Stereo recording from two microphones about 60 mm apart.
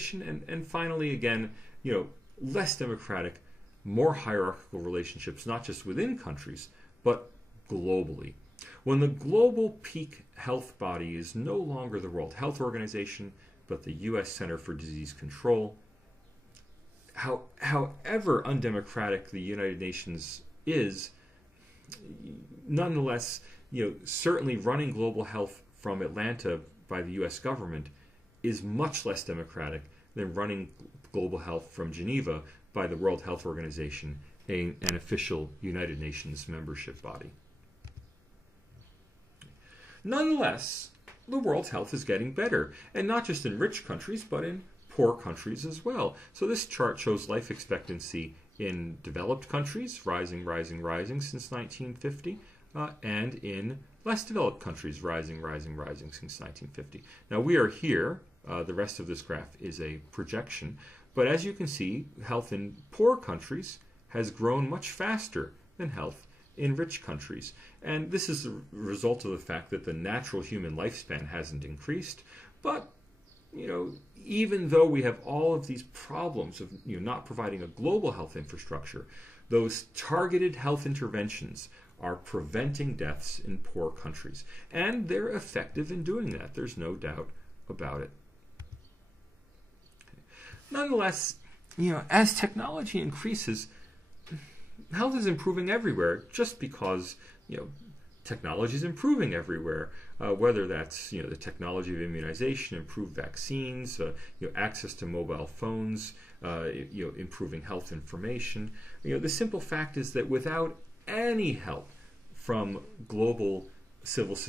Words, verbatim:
And, and finally, again, you know, less democratic, more hierarchical relationships, not just within countries, but globally. When the global peak health body is no longer the World Health Organization, but the U S Center for Disease Control, how, however undemocratic the United Nations is, nonetheless, you know, certainly running global health from Atlanta by the U S government is much less democratic than running global health from Geneva by the World Health Organization, a, an official United Nations membership body. Nonetheless, the world's health is getting better, and not just in rich countries, but in poor countries as well. So this chart shows life expectancy in developed countries, rising, rising, rising since nineteen fifty, uh, and in less developed countries, rising, rising, rising since nineteen fifty. Now we are here, uh, the rest of this graph is a projection, but as you can see, health in poor countries has grown much faster than health in rich countries. And this is the result of the fact that the natural human lifespan hasn't increased, but you know, even though we have all of these problems of you know, not providing a global health infrastructure, those targeted health interventions are preventing deaths in poor countries. And they're effective in doing that. There's no doubt about it. Okay. Nonetheless, you know, as technology increases, health is improving everywhere just because, you know, technology is improving everywhere, uh, whether that's, you know, the technology of immunization, improved vaccines, uh, you know, access to mobile phones, uh, you know, improving health information. You know, the simple fact is that without any help from global civil society,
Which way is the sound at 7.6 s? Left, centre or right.
Right.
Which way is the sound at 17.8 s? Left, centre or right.
Centre.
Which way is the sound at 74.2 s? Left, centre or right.
Centre.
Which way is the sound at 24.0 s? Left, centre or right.
Right.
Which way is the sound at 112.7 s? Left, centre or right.
Right.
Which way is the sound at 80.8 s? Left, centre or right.
Centre.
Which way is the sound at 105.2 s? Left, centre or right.
Right.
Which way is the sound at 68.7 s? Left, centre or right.
Centre.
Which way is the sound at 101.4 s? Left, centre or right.
Centre.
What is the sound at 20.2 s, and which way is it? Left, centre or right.
Speech, centre.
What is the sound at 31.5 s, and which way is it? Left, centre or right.
Speech, centre.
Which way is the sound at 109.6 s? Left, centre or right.
Right.